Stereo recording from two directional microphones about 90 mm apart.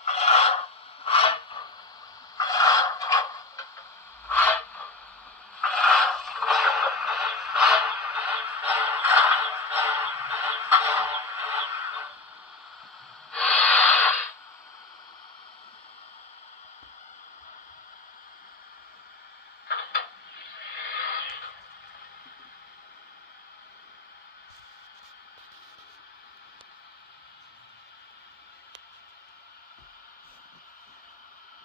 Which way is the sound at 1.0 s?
90° left.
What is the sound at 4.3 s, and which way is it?
Scrape, 20° left (ahead or behind).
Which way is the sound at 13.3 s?
10° left (ahead or behind).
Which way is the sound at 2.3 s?
40° left (ahead or behind).